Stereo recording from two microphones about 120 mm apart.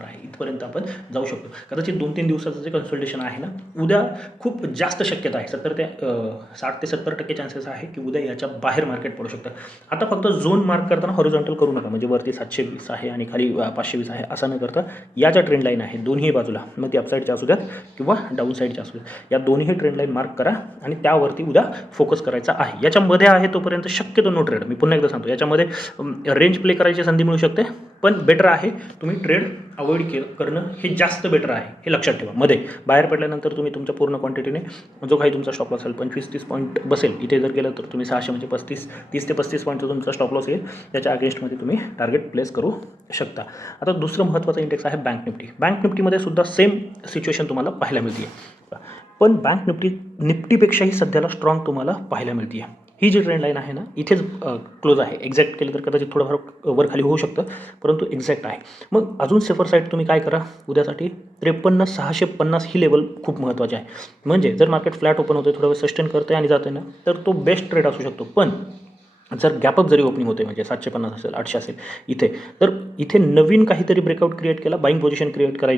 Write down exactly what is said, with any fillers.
आहे, इथपर्यंत आपण जाऊ शकतो. कदाचित दोन तीन दिवसाचं जे कन्सल्टेशन आहे ना, उद्या खूप जास्त शक्यता आहे, सत्तर ते साठ ते सत्तर टक्के चान्सेस आहे की उद्या याच्या बाहेर मार्केट पडू शकतं. आता फक्त झोन मार्क करताना हॉरिझॉन्टल करू नका, म्हणजे वरती सातशे वीस आहे आणि खाली पाचशे वीस आहे असं न करता या ज्या ट्रेंड लाईन आहे दोन्ही बाजूला, मग ती अपसाईडच्या असू द्यात किंवा डाऊन साईडच्या असू द्यात, या दोन्ही ट्रेंड लाईन मार्क करा आणि त्यावरती उद्या फोकस करायचा आहे. याच्यामध्ये आहे तोपर्यंत शक्यतो नो ट्रेड. मी पुन्हा एकदा सांगतो, याच्यामध्ये रेंज प्ले करायची संधी मिळू शकते, पण बेटर आहे तुम्ही ट्रेड अवॉइड के करणं हे जास्त बेटर आहे, हे लक्षात ठेवा. मध्ये बाहेर पडल्यानंतर तुम्ही तुमच्या पूर्ण क्वांटिटीने जो काही तुमचा स्टॉप लॉस असेल पंचवीस तीस पॉईंट बसेल, इथे जर गेलं तर तुम्ही सहाशे म्हणजे पस्तीस तीस ते पस्तीस पॉईंटचा तुमचा स्टॉप लॉस येईल, त्याच्या अगेन्स्टमध्ये तुम्ही टार्गेट प्लेस करू शकता. आता दुसरं महत्त्वाचं इंडेक्स आहे बँक निफ्टी. बँक निफ्टीमध्ये सुद्धा सेम सिच्युएशन तुम्हाला पाहायला मिळते, पण बँक निफ्टी निफ्टीपेक्षाही सध्याला स्ट्रॉंग तुम्हाला पाहायला मिळते. ही जी ट्रेंड लाईन आहे ना, इथेच क्लोज आहे. एक्झॅक्ट केलं तर कदाचित थोडंफार वर खाली होऊ शकतं, परंतु एक्झॅक्ट आहे. मग अजून सेफर साईड तुम्ही काय करा, उद्यासाठी त्रेपन्न सहाशे पन्नास ही लेवल खूप महत्त्वाची आहे. म्हणजे जर मार्केट फ्लॅट ओपन होते, थोडा वेळ सस्टेन करते आणि जाते ना, तर तो बेस्ट ट्रेड असू शकतो. पण जर गॅपअप जरी ओपनिंग होते, म्हणजे सातशे पन्नास असेल आठशे असेल इथे, तर इथे नवीन काहीतरी ब्रेकआउट क्रिएट केला, बाईंग पोझिशन क्रिएट करायची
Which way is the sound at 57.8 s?
Centre (ahead or behind).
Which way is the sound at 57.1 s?
15° left (ahead or behind).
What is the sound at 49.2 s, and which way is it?
A man's voice, 25° left (ahead or behind).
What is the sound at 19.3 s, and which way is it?
A man's voice, 20° left (ahead or behind).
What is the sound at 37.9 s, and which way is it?
A man's voice, 5° left (ahead or behind).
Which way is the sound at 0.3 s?
10° left (ahead or behind).